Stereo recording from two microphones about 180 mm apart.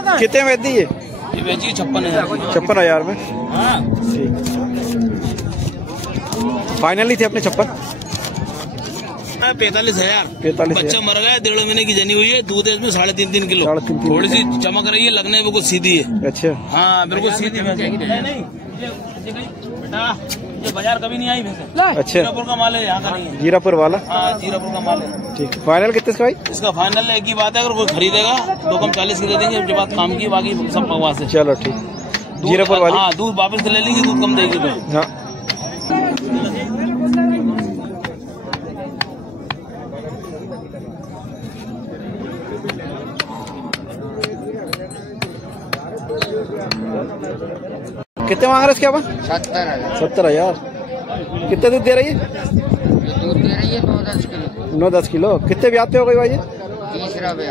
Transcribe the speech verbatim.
कितने में दी है ये बेची छप्पन हजार छप्पन हजार में। फाइनली थे अपने छप्पन पैंतालीस हजार पैंतालीस बच्चा मर गया, डेढ़ महीने की जनी हुई है, दूध है इसमें साढ़े तीन तीन किलो, थोड़ी सी चमक रही है, लगने में बिल्कुल सीधी है। अच्छा हाँ बिल्कुल सीधी नहीं, ये बाजार कभी नहीं आई भैंस। अच्छा जीरापुर का माल है, यहाँ का नहीं है। जीरापुर वाला हाँ जीरापुर का माल है। ठीक है फाइनल कितने का भाई? इसका फाइनल एक ही बात है, अगर कोई खरीदेगा तो कम चालीस की दे देंगे, उसके बाद काम की बाकी सब बकवास है। चलो ठीक जीरापुर वाली हाँ दूध वापस ले लेंगे, दूध कम देगी तो हाँ। कितने मांग रहे इसके अपन? सत्तर हजार सत्तर हजार कितने दूध दे रही है? दूध दे रही है नौ दस किलो नौ दस किलो कितने ब्याह पे हो गई भाई? तीसरा ब्याह।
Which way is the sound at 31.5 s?
65° left (ahead or behind).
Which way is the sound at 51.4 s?
10° left (ahead or behind).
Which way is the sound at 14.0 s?
75° left (ahead or behind).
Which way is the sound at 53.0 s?
Centre (ahead or behind).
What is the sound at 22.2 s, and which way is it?
Speech, 10° right (ahead or behind).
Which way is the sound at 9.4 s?
75° left (ahead or behind).